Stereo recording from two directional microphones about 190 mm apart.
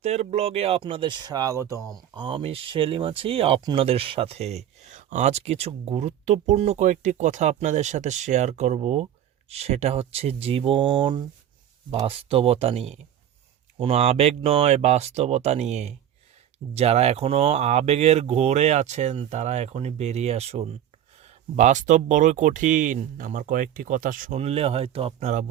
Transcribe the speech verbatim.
আয়ত্তের ব্লগে আপনাদের স্বাগতম। আমি সেলিম আছি আপনাদের সাথে। আজ কিছু গুরুত্বপূর্ণ কয়েকটি কথা আপনাদের সাথে শেয়ার করব, সেটা হচ্ছে জীবন বাস্তবতা নিয়ে, কোনো আবেগ নয়, বাস্তবতা নিয়ে। যারা এখনও আবেগের ঘোরে আছেন তারা এখনই বেরিয়ে আসুন। বাস্তব বড়ই কঠিন। আমার কয়েকটি কথা শুনলে হয়তো আপনারা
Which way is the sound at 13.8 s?
35° right (ahead or behind).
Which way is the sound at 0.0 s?
35° right (ahead or behind).